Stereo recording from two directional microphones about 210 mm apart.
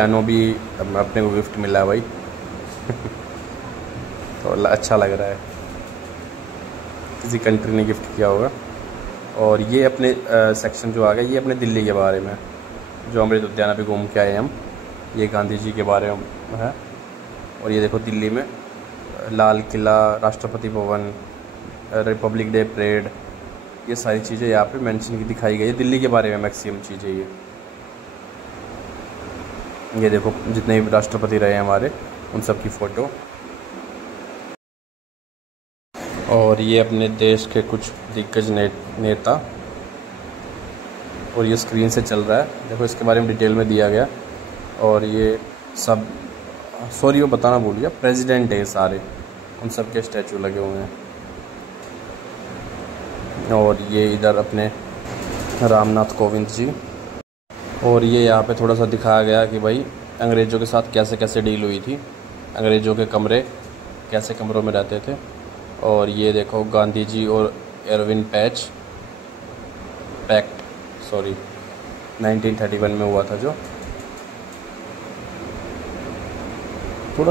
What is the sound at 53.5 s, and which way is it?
Speech, 15° right (ahead or behind).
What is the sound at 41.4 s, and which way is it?
Speech, 15° right (ahead or behind).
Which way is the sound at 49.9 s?
15° right (ahead or behind).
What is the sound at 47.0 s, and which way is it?
Speech, 15° right (ahead or behind).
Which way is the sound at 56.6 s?
15° right (ahead or behind).